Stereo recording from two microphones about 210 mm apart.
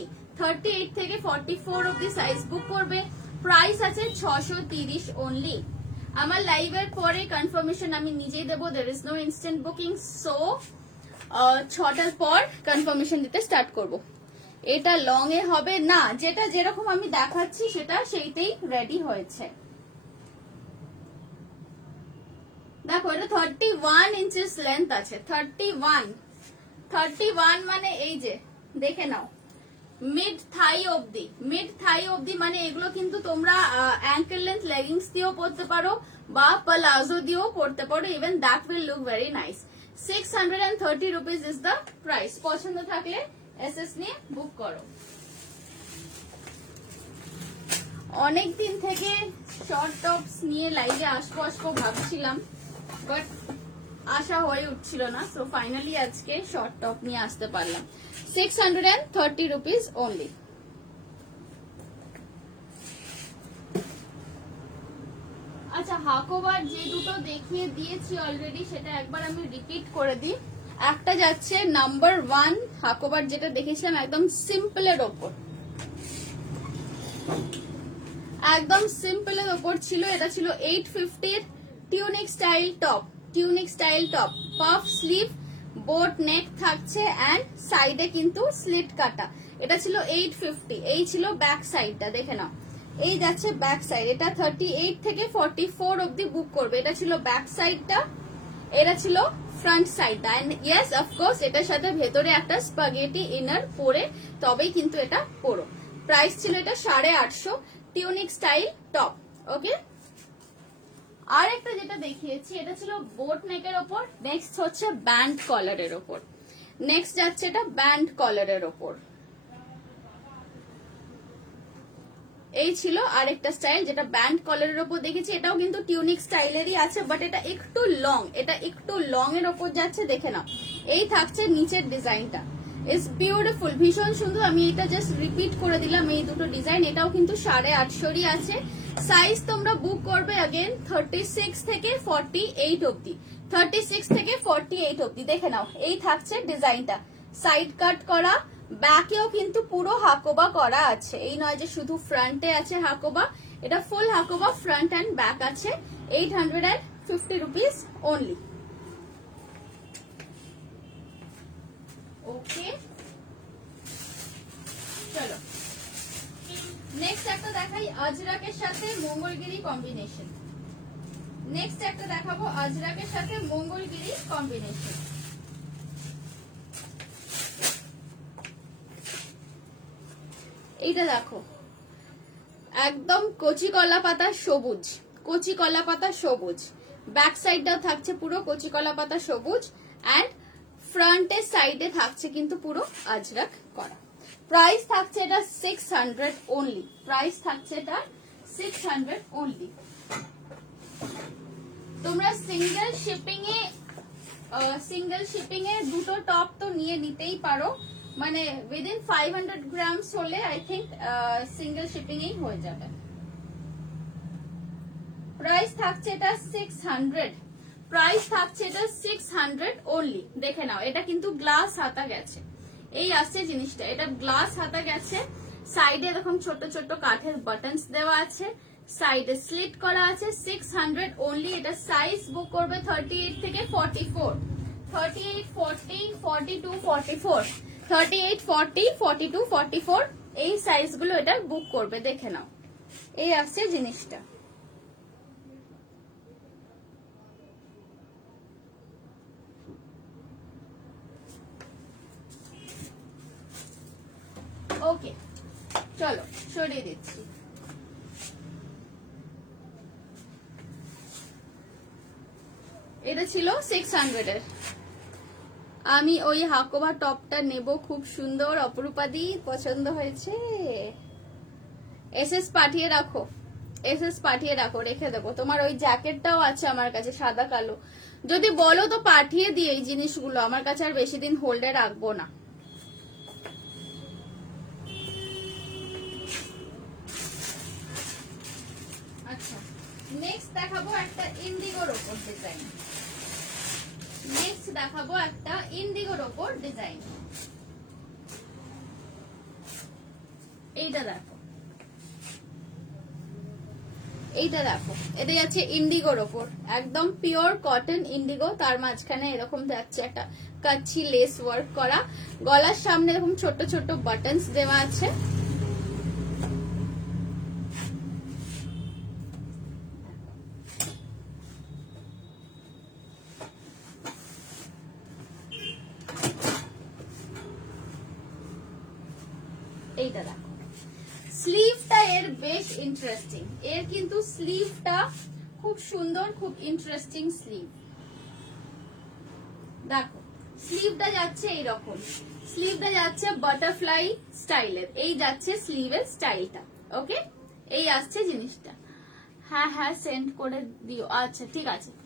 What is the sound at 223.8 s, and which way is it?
A woman's voice, 10° left (ahead or behind).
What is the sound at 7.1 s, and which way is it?
A woman's voice, 10° left (ahead or behind).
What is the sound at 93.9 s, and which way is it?
A woman's voice, 15° left (ahead or behind).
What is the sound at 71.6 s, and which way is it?
A woman's voice, 15° left (ahead or behind).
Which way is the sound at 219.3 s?
10° left (ahead or behind).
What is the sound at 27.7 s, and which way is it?
A woman's voice, 10° left (ahead or behind).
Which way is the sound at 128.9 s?
15° left (ahead or behind).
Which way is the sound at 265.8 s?
15° left (ahead or behind).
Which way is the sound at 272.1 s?
15° left (ahead or behind).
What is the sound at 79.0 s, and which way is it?
A woman's voice, 15° left (ahead or behind).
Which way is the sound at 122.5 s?
15° left (ahead or behind).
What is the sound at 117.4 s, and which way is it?
A woman's voice, 15° left (ahead or behind).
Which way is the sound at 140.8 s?
15° left (ahead or behind).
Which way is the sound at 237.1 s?
10° left (ahead or behind).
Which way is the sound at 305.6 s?
20° left (ahead or behind).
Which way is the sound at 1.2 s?
10° left (ahead or behind).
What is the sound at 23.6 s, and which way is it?
A woman's voice, 15° left (ahead or behind).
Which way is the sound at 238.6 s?
20° left (ahead or behind).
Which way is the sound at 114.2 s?
15° left (ahead or behind).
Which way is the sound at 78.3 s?
15° left (ahead or behind).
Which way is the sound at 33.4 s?
10° left (ahead or behind).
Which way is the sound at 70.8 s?
15° left (ahead or behind).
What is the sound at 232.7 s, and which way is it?
A woman's voice, 15° left (ahead or behind).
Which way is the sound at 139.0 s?
15° left (ahead or behind).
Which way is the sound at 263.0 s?
10° left (ahead or behind).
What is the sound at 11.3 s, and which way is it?
A woman's voice, 15° left (ahead or behind).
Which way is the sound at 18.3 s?
10° left (ahead or behind).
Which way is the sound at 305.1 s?
20° left (ahead or behind).